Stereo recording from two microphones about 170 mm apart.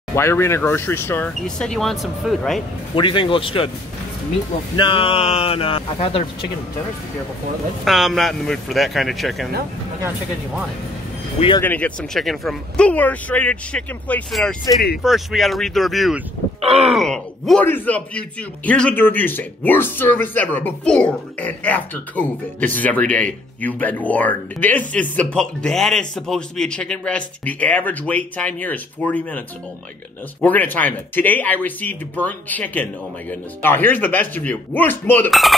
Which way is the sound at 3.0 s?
30° left (ahead or behind).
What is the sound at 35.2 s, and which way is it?
Speech, centre (ahead or behind).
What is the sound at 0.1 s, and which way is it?
Speech, 15° left (ahead or behind).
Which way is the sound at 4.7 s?
30° left (ahead or behind).